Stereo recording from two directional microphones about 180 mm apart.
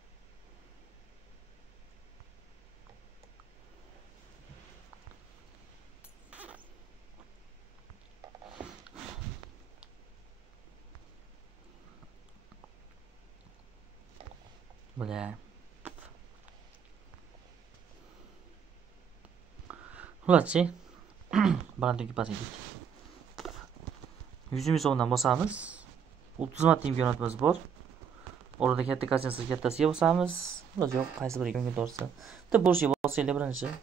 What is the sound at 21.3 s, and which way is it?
Speech, 5° right (ahead or behind).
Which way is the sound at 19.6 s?
10° right (ahead or behind).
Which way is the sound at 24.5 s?
Centre (ahead or behind).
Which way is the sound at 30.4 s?
15° right (ahead or behind).